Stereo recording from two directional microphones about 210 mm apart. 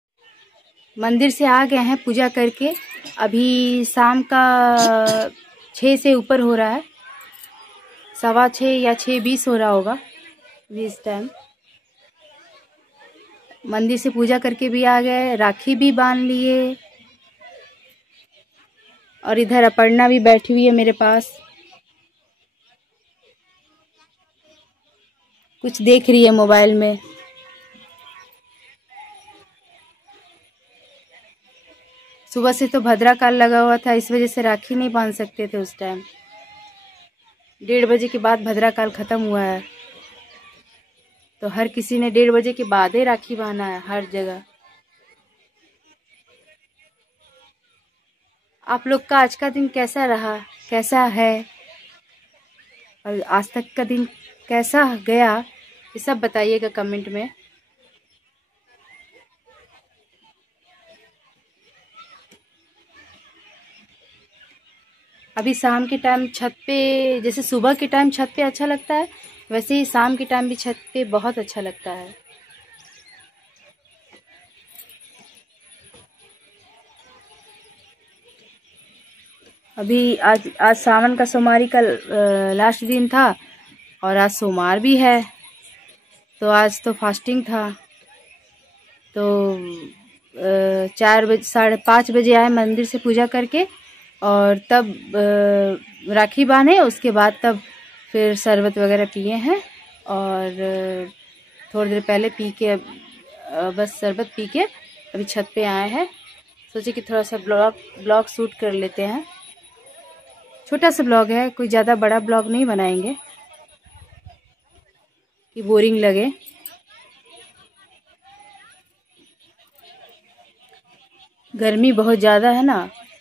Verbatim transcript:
मंदिर से आ गए हैं पूजा करके। अभी शाम का छः से ऊपर हो रहा है, सवा छः या छः बीस हो रहा होगा इस टाइम। मंदिर से पूजा करके भी आ गए, राखी भी बांध लिए। और इधर अपर्णा भी बैठी हुई है मेरे पास, कुछ देख रही है मोबाइल में। सुबह से तो भद्रा काल लगा हुआ था, इस वजह से राखी नहीं बांध सकते थे उस टाइम। डेढ़ बजे के बाद भद्रा काल ख़त्म हुआ है, तो हर किसी ने डेढ़ बजे के बाद ही राखी बांधा है हर जगह। आप लोग का आज का दिन कैसा रहा, कैसा है, और आज तक का दिन कैसा गया, ये सब बताइएगा कमेंट में। अभी शाम के टाइम छत पे, जैसे सुबह के टाइम छत पे अच्छा लगता है, वैसे ही शाम के टाइम भी छत पे बहुत अच्छा लगता है। अभी आज आज सावन का सोमवारी का लास्ट दिन था और आज सोमवार भी है, तो आज तो फास्टिंग था। तो चार बजे साढ़े पाँच बजे आए मंदिर से पूजा करके, और तब राखी बांधे। उसके बाद तब फिर शरबत वगैरह पिए हैं, और थोड़ी देर पहले पी के बस शरबत पी के अभी छत पे आए हैं। सोचे कि थोड़ा सा ब्लॉग ब्लॉग शूट कर लेते हैं। छोटा सा ब्लॉग है, कोई ज़्यादा बड़ा ब्लॉग नहीं बनाएंगे कि बोरिंग लगे। गर्मी बहुत ज़्यादा है ना,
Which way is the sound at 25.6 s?
35° left (ahead or behind).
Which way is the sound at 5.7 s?
10° left (ahead or behind).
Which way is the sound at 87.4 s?
5° left (ahead or behind).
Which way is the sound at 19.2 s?
Centre (ahead or behind).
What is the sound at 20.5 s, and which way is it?
Speech, 35° left (ahead or behind).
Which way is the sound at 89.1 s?
5° left (ahead or behind).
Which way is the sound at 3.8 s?
5° right (ahead or behind).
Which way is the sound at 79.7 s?
10° left (ahead or behind).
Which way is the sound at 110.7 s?
15° left (ahead or behind).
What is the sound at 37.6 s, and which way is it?
Speech, 5° left (ahead or behind).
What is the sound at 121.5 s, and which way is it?
A woman's voice, 5° left (ahead or behind).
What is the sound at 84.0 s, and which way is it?
Speech, 5° left (ahead or behind).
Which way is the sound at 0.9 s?
Centre (ahead or behind).